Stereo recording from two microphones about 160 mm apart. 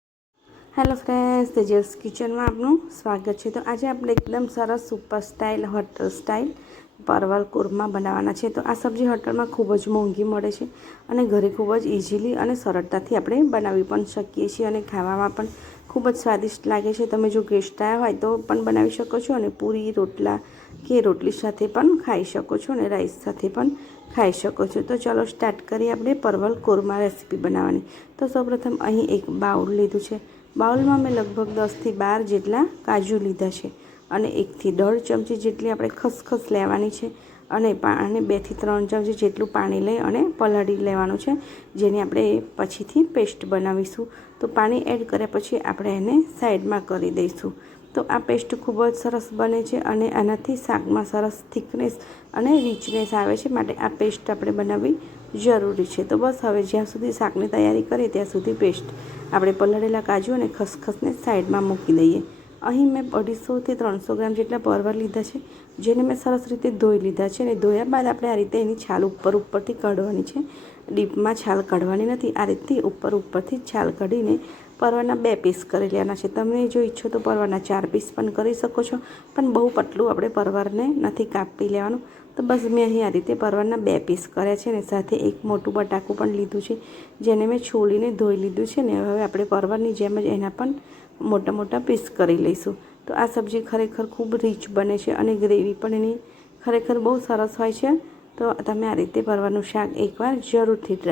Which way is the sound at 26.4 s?
20° left (ahead or behind).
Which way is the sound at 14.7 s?
5° left (ahead or behind).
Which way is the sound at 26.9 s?
5° left (ahead or behind).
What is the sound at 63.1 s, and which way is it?
A woman's voice, 15° left (ahead or behind).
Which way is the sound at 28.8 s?
5° left (ahead or behind).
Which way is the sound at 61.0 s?
Centre (ahead or behind).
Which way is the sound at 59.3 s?
Centre (ahead or behind).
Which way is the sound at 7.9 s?
5° left (ahead or behind).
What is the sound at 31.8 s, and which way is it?
A woman's voice, centre (ahead or behind).